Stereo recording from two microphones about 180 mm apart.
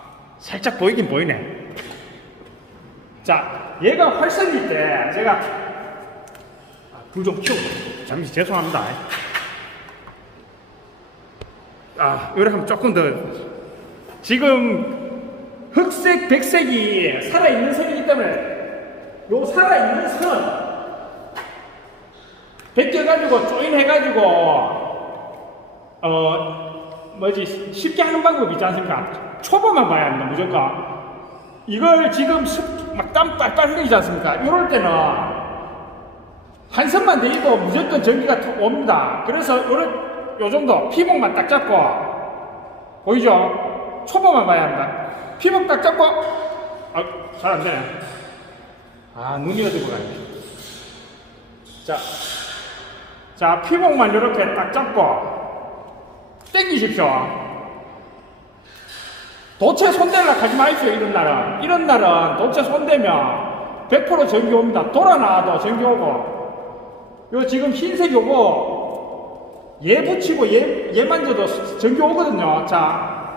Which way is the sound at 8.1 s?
55° right (ahead or behind).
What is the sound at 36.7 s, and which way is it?
A man's voice, 30° right (ahead or behind).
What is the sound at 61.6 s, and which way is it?
A man's voice, 35° right (ahead or behind).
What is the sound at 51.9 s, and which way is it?
A man's voice, 25° right (ahead or behind).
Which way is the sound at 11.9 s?
50° right (ahead or behind).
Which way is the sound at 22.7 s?
30° right (ahead or behind).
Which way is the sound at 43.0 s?
35° right (ahead or behind).